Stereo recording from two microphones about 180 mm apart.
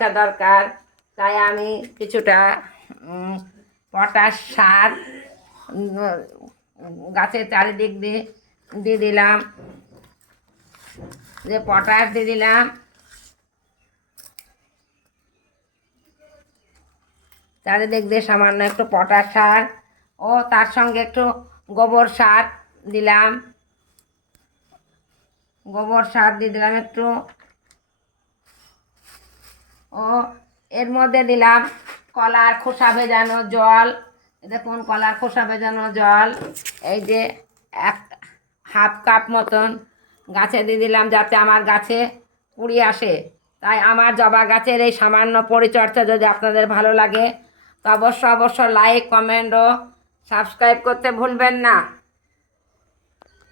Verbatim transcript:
একটা দরকার, তাই আমি কিছুটা পটাশ সার গাছের চারিদিক দিয়ে দিয়ে দিলাম, যে পটাশ দিয়ে দিলাম। চারিদিক দিয়ে সামান্য একটু পটাশ সার ও তার সঙ্গে একটু গোবর সার দিলাম, গোবর সার দিয়ে দিলাম একটু, ও এর মধ্যে দিলাম কলার খোসা ভেজানো জল। দেখুন কলার খোসা ভেজানো জল, এই যে এক হাফ কাপ মতন গাছে দিয়ে দিলাম, যাতে আমার গাছে কুড়ি আসে। তাই আমার জবা গাছের এই সামান্য পরিচর্যা যদি আপনাদের ভালো লাগে তো অবশ্য অবশ্য লাইক, কমেন্ট ও সাবস্ক্রাইব করতে ভুলবেন না।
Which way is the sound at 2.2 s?
60° left (ahead or behind).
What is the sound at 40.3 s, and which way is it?
A woman's voice, 35° left (ahead or behind).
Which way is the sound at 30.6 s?
55° left (ahead or behind).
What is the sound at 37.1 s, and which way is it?
A woman's voice, 50° left (ahead or behind).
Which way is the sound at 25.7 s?
55° left (ahead or behind).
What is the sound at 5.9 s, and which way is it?
Speech, 50° left (ahead or behind).